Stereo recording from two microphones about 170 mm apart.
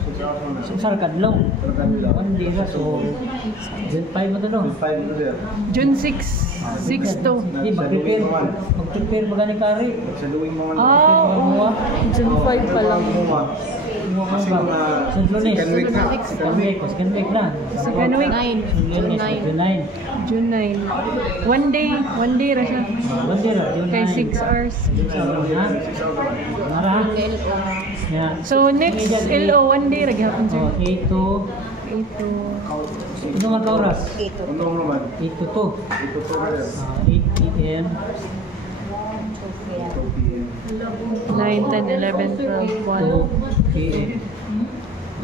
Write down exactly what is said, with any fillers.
Sa Kadlaw. One day na, so June five mo ito no? June six. six to. Mag-prepare. Mag-prepare ba gani kari? Ah, oo. June five pa lang. Kasi mga second week na. Second week. Second week na. Second week. June nine. June nine. June nine. One day. One day ra siya. One day ra. Kay six hours. Nara. So next L O one day ra gihapon siya. eight to eight to ano man ka oras? eight to eight to two. eight p m nine, ten, eleven, twelve, one p m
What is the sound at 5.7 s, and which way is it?
A woman's voice, 60° right (ahead or behind).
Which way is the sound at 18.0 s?
60° right (ahead or behind).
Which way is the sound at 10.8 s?
55° right (ahead or behind).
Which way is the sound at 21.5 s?
55° right (ahead or behind).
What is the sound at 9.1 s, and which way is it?
A man's voice, 30° right (ahead or behind).